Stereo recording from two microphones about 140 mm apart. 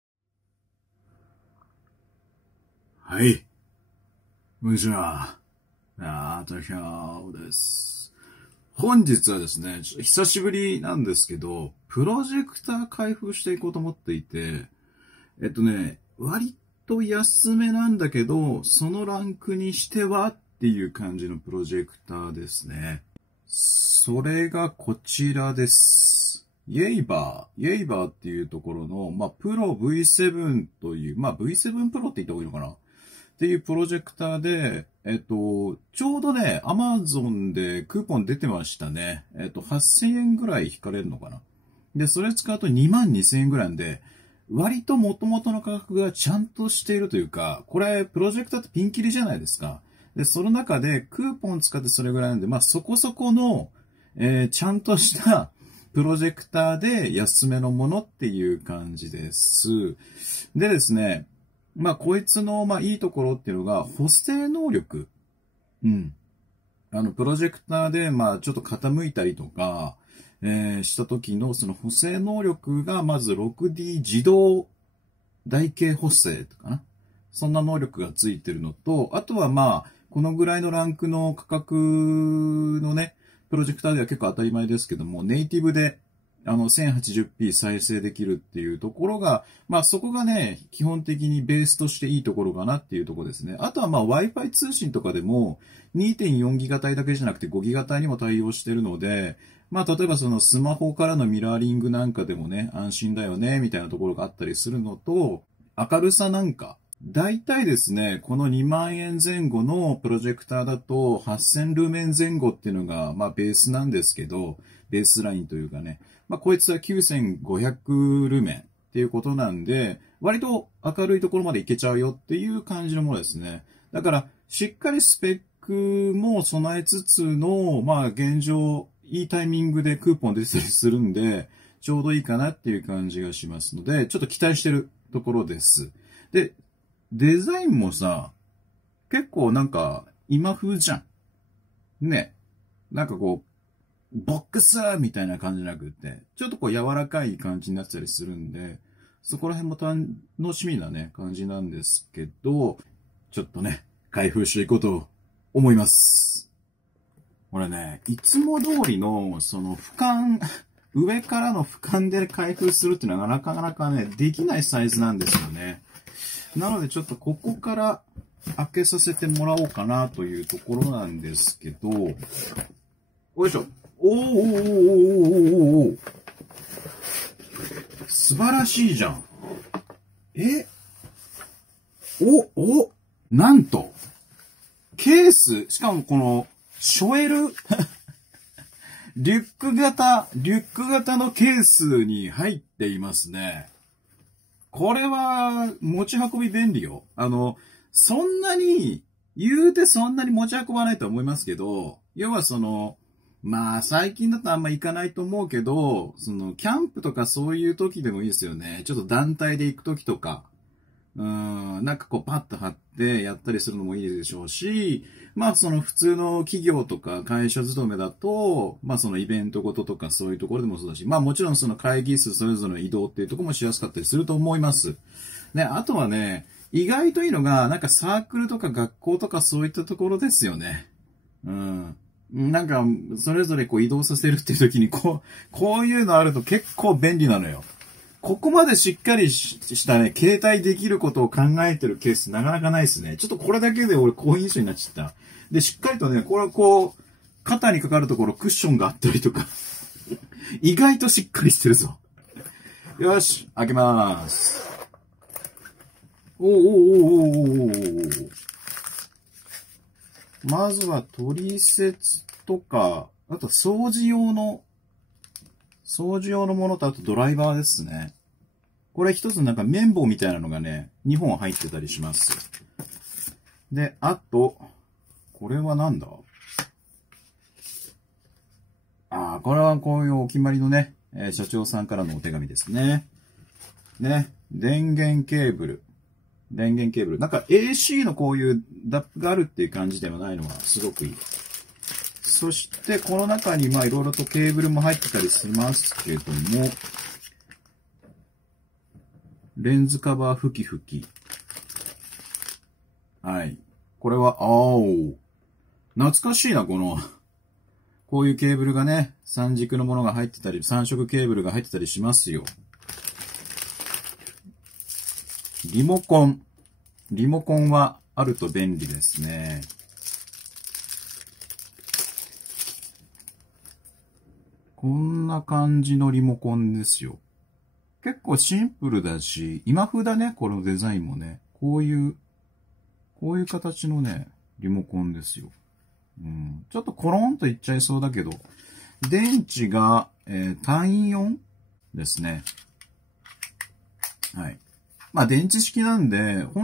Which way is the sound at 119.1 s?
20° right (ahead or behind).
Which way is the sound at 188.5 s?
25° right (ahead or behind).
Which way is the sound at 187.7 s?
20° right (ahead or behind).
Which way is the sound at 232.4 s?
10° right (ahead or behind).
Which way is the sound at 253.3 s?
25° right (ahead or behind).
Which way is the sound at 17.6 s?
10° right (ahead or behind).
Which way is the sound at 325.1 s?
15° right (ahead or behind).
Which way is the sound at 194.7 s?
20° right (ahead or behind).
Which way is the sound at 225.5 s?
15° right (ahead or behind).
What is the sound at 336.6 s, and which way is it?
Speech, 20° right (ahead or behind).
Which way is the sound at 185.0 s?
20° right (ahead or behind).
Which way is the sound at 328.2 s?
15° right (ahead or behind).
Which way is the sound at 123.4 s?
15° right (ahead or behind).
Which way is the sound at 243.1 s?
65° left (ahead or behind).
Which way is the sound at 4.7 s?
15° right (ahead or behind).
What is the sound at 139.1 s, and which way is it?
Speech, 20° right (ahead or behind).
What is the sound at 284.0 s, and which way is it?
Speech, 20° right (ahead or behind).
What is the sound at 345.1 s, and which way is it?
Speech, 20° right (ahead or behind).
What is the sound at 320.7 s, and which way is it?
Crumpling, centre (ahead or behind).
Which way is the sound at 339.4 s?
20° right (ahead or behind).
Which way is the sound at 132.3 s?
15° right (ahead or behind).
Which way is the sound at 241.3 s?
65° left (ahead or behind).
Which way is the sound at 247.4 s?
20° right (ahead or behind).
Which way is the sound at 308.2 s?
20° right (ahead or behind).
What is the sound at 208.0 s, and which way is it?
Speech, 20° right (ahead or behind).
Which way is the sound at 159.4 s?
20° right (ahead or behind).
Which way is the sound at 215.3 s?
15° right (ahead or behind).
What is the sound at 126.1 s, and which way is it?
Speech, 20° right (ahead or behind).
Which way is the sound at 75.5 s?
20° right (ahead or behind).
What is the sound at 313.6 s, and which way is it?
Crumpling, centre (ahead or behind).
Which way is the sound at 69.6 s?
20° right (ahead or behind).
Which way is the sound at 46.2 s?
20° right (ahead or behind).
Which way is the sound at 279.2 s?
20° right (ahead or behind).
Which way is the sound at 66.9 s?
20° right (ahead or behind).